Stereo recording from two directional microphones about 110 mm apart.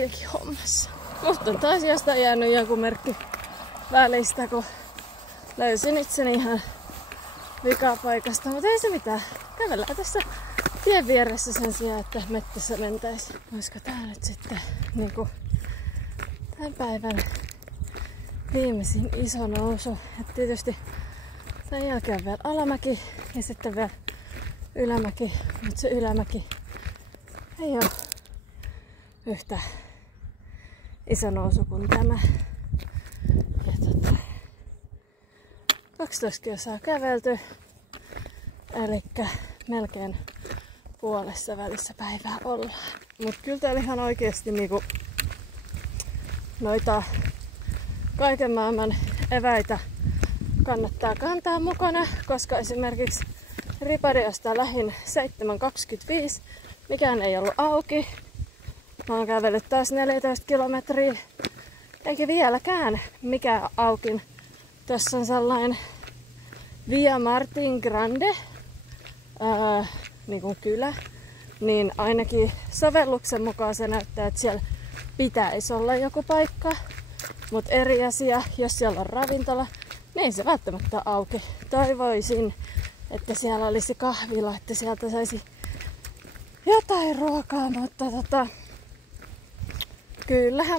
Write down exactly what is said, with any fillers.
hommassa. Mutta taas jostain jäänyt joku merkki välistä, kun löysin itseni ihan vikapaikasta. Mutta ei se mitään. Kävellään tässä tien vieressä sen sijaan, että mettässä mentäisi. Olisiko tää nyt sitten niinku tämän päivän viimeisin iso nousu. Et tietysti tämän jälkeen vielä alamäki ja sitten vielä ylämäki. Mutta se ylämäki ei ole yhtä iso nousu kuin tämä. Ja tota, kaksitoista kilsaa kävelty. Elikkä melkein puolessa välissä päivää ollaan. Mut kyllä täällä ihan oikeesti niinku noita kaiken maailman eväitä kannattaa kantaa mukana, koska esimerkiksi Ripariasta lähin seitsemän kaksikymmentäviisi, mikään ei ollut auki. Mä oon kävellyt taas neljätoista kilometriä, eikä vieläkään mikään auki. Tässä on sellainen Via Martin Grande, ää, niin kuin kylä, niin ainakin sovelluksen mukaan se näyttää, että siellä pitäisi olla joku paikka. Mutta eri asia, jos siellä on ravintola, niin ei se välttämättä ole auki. Toivoisin, että siellä olisi kahvila, että sieltä saisi jotain ruokaa, mutta tota, kyllähän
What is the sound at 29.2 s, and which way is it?
Speech, 30° left (ahead or behind).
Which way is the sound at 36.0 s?
30° left (ahead or behind).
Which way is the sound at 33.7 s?
35° left (ahead or behind).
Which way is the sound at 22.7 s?
30° left (ahead or behind).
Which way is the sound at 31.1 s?
25° left (ahead or behind).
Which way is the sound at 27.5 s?
30° left (ahead or behind).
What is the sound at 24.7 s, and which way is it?
Speech, 30° left (ahead or behind).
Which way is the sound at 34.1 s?
15° left (ahead or behind).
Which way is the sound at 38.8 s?
30° left (ahead or behind).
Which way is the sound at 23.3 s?
20° left (ahead or behind).